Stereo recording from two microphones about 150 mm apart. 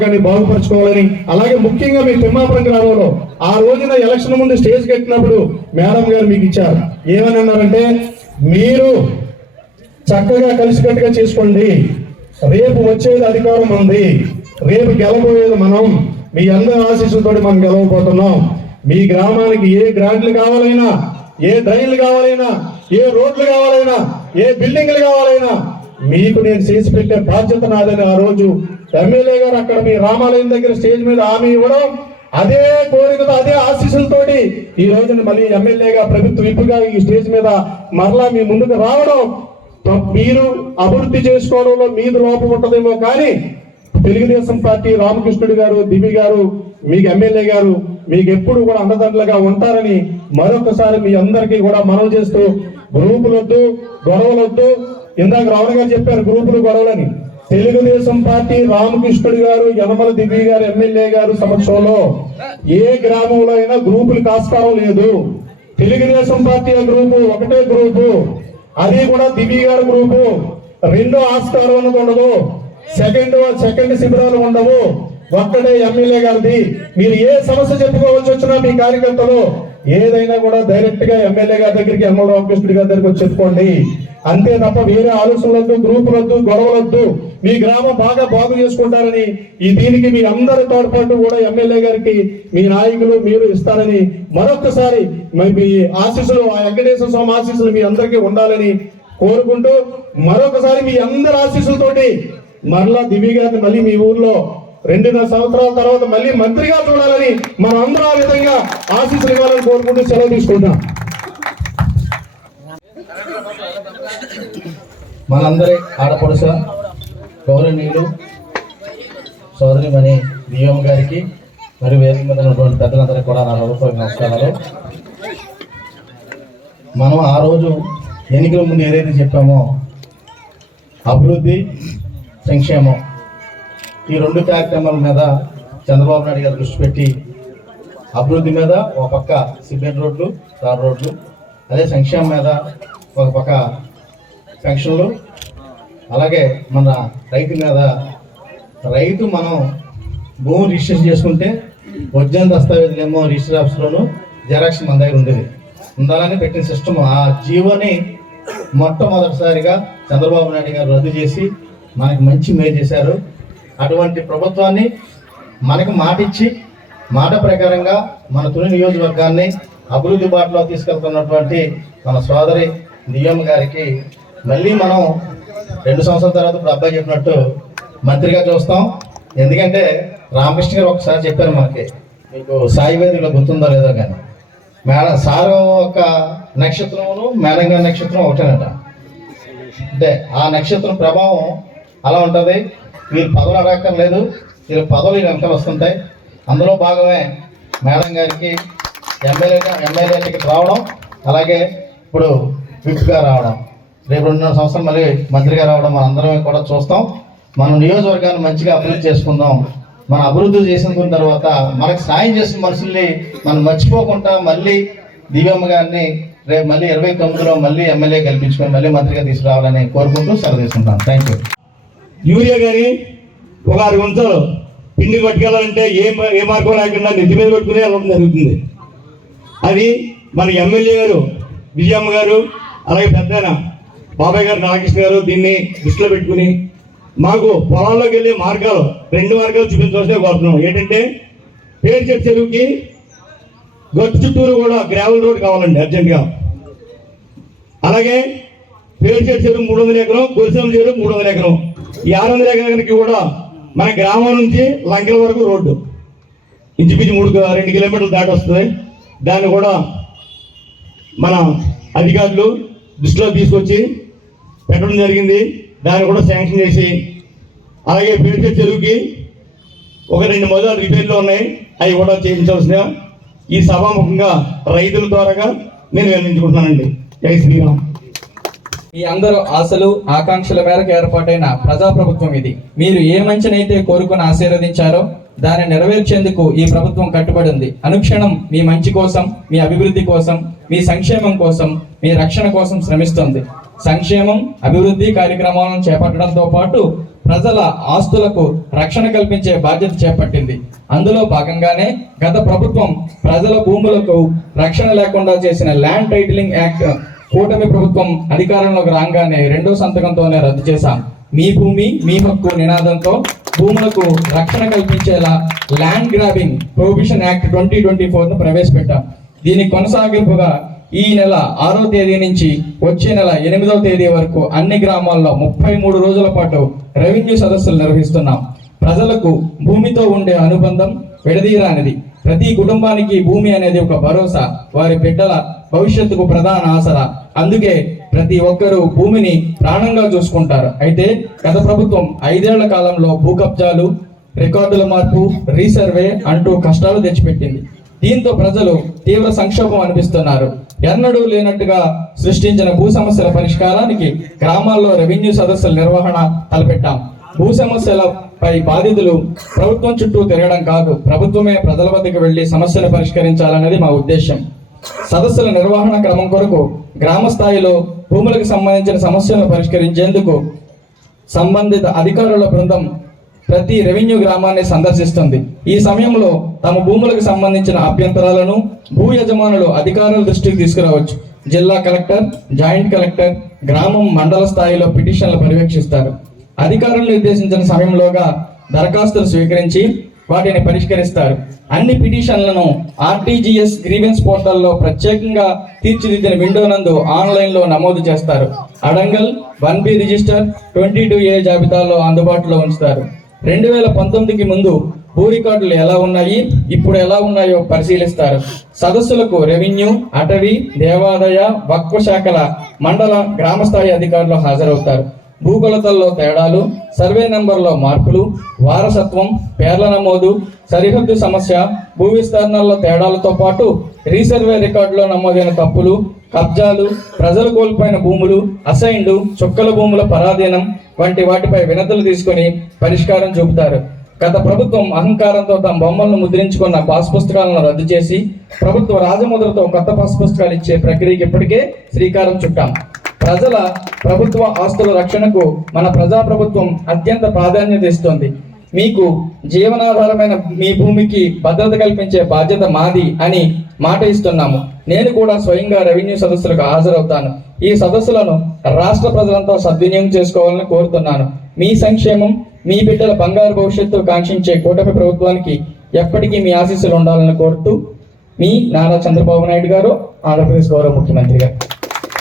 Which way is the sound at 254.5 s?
40° right (ahead or behind).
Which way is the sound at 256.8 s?
40° right (ahead or behind).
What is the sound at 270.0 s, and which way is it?
A man's voice, 30° right (ahead or behind).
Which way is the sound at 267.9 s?
30° right (ahead or behind).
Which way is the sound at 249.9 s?
35° right (ahead or behind).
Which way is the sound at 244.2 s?
40° right (ahead or behind).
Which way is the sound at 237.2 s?
30° right (ahead or behind).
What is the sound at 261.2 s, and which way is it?
A man's voice, 30° right (ahead or behind).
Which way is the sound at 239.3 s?
35° right (ahead or behind).